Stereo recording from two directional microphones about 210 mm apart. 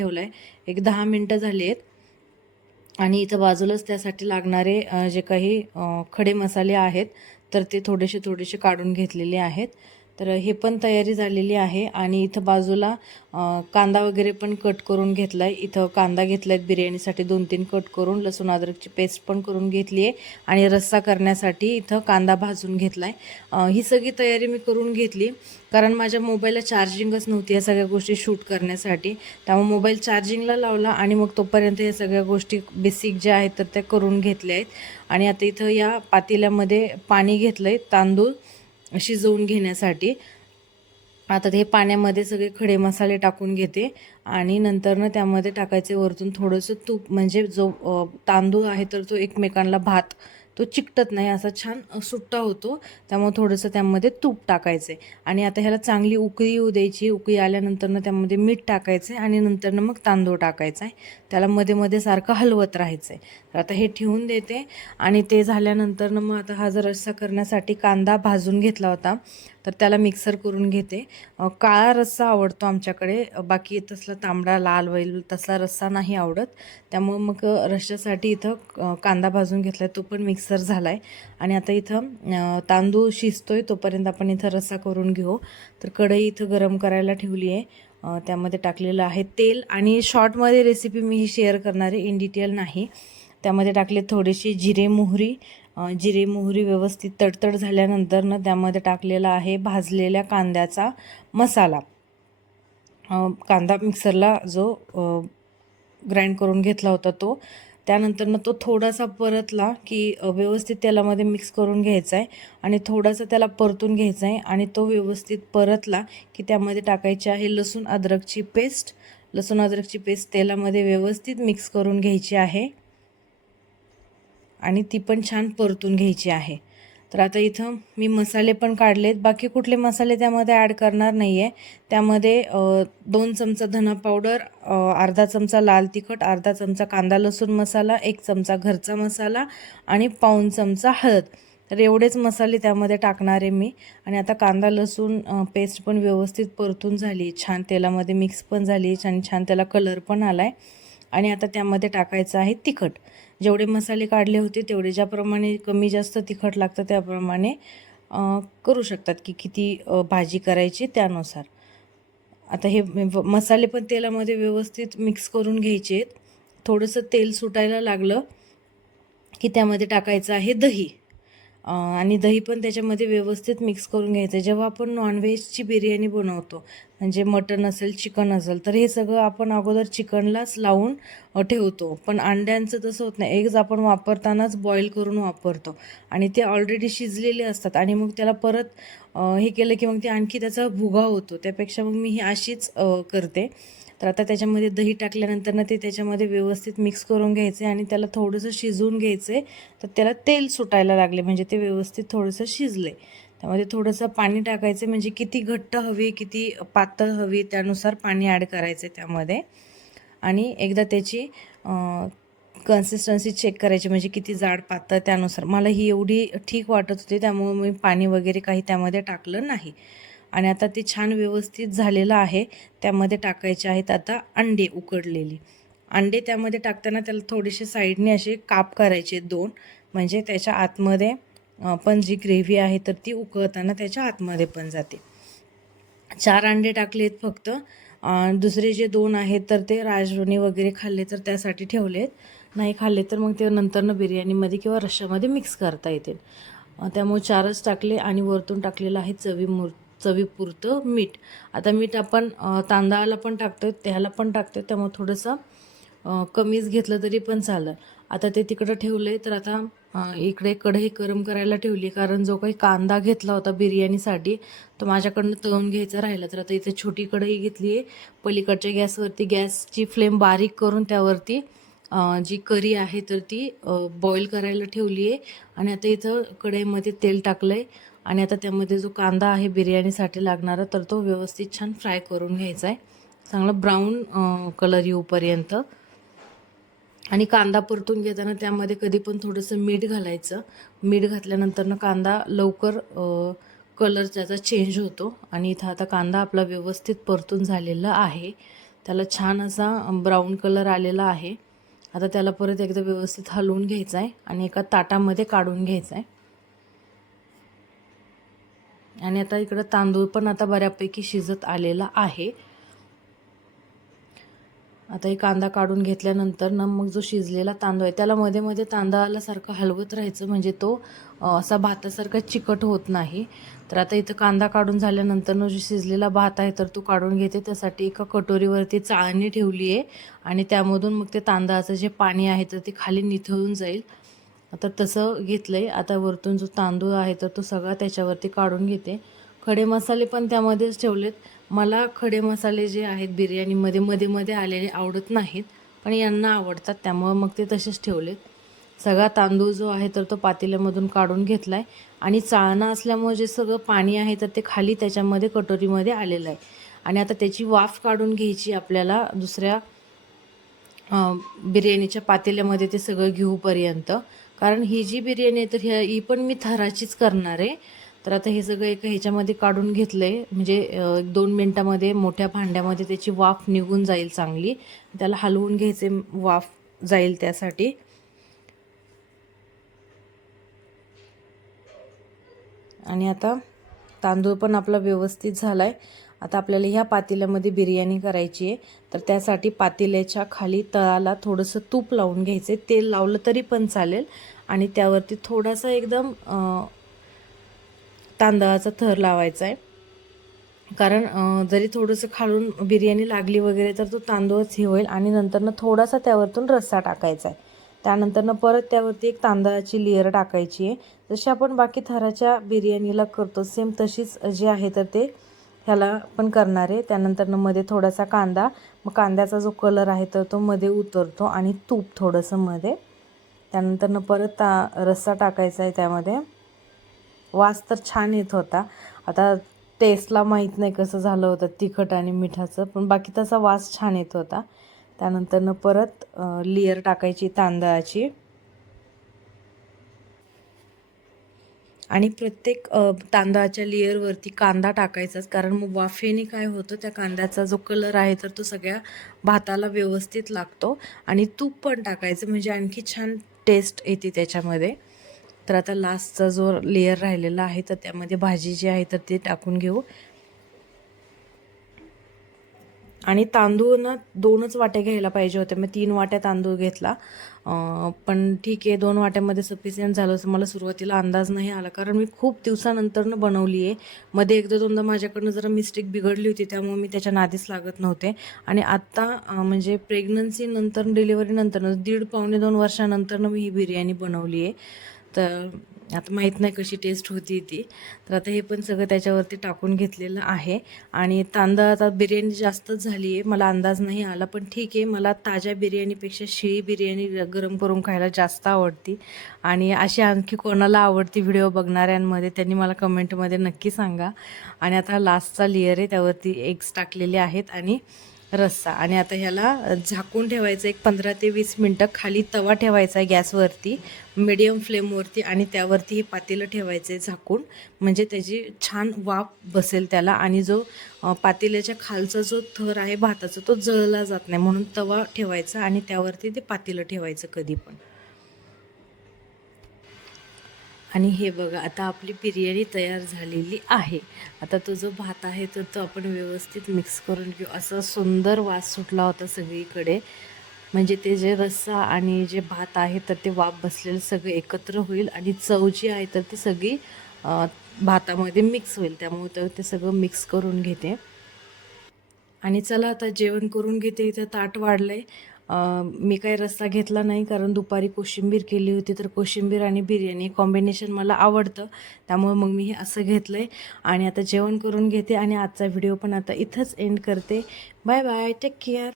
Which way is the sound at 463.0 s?
30° right (ahead or behind).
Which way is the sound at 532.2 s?
45° right (ahead or behind).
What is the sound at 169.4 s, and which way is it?
Speech, 40° right (ahead or behind).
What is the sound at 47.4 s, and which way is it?
A woman's voice, 40° right (ahead or behind).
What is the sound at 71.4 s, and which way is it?
A woman's voice, 40° right (ahead or behind).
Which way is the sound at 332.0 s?
40° right (ahead or behind).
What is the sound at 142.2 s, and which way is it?
A woman's voice, 40° right (ahead or behind).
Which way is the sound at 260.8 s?
40° right (ahead or behind).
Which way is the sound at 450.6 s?
50° right (ahead or behind).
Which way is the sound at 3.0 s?
35° right (ahead or behind).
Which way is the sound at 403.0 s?
40° right (ahead or behind).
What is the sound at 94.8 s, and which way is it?
Speech, 30° right (ahead or behind).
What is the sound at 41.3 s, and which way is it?
Speech, 40° right (ahead or behind).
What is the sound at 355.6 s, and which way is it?
Speech, 35° right (ahead or behind).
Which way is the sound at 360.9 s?
35° right (ahead or behind).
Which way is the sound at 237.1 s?
40° right (ahead or behind).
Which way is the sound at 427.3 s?
25° right (ahead or behind).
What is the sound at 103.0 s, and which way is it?
Speech, 35° right (ahead or behind).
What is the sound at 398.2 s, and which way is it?
Speech, 35° right (ahead or behind).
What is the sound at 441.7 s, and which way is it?
A woman's voice, 45° right (ahead or behind).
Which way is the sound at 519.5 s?
45° right (ahead or behind).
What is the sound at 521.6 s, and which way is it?
A woman's voice, 45° right (ahead or behind).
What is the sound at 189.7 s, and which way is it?
A woman's voice, 40° right (ahead or behind).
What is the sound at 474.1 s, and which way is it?
Speech, 40° right (ahead or behind).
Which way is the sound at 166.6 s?
35° right (ahead or behind).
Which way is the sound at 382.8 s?
25° right (ahead or behind).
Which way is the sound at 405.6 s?
Centre (ahead or behind).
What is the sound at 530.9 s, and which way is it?
A woman's voice, 40° right (ahead or behind).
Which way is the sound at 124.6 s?
40° right (ahead or behind).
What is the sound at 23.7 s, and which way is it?
A woman's voice, 35° right (ahead or behind).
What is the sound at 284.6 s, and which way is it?
Speech, 40° right (ahead or behind).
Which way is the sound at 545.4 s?
40° right (ahead or behind).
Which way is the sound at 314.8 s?
35° right (ahead or behind).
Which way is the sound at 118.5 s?
40° right (ahead or behind).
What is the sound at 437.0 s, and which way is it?
A woman's voice, 30° right (ahead or behind).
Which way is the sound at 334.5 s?
35° right (ahead or behind).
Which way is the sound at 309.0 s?
25° right (ahead or behind).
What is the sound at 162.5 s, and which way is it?
A woman's voice, 35° right (ahead or behind).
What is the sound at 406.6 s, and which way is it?
A woman's voice, 20° right (ahead or behind).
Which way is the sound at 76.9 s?
35° right (ahead or behind).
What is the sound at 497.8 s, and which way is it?
Speech, 45° right (ahead or behind).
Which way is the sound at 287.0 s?
40° right (ahead or behind).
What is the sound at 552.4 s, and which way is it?
A woman's voice, 40° right (ahead or behind).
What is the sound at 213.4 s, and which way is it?
A woman's voice, 40° right (ahead or behind).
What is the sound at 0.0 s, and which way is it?
A woman's voice, 40° right (ahead or behind).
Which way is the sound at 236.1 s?
40° right (ahead or behind).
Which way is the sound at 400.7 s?
35° right (ahead or behind).